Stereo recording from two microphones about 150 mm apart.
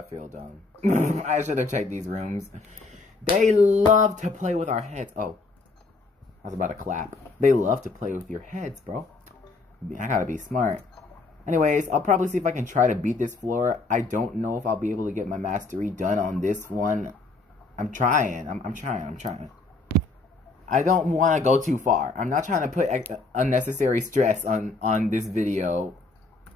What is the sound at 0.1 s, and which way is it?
Speech, 50° right (ahead or behind).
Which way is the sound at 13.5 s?
60° right (ahead or behind).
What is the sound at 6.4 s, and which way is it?
Speech, 55° right (ahead or behind).